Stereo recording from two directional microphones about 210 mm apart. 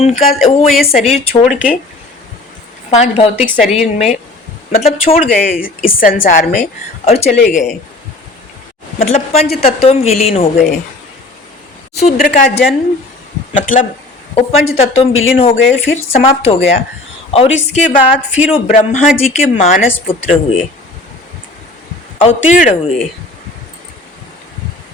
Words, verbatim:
उनका वो ये शरीर छोड़ के पांच भौतिक शरीर में मतलब छोड़ गए इस संसार में और चले गए, मतलब पंच तत्वों में विलीन हो गए। शूद्र का जन्म मतलब वो पंच तत्वों में विलीन हो गए, फिर समाप्त हो गया। और इसके बाद फिर वो ब्रह्मा जी के मानस पुत्र हुए, अवतीर्ण हुए।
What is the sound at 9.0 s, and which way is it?
A woman's voice, 35° left (ahead or behind).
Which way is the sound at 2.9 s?
30° left (ahead or behind).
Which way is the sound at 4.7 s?
30° left (ahead or behind).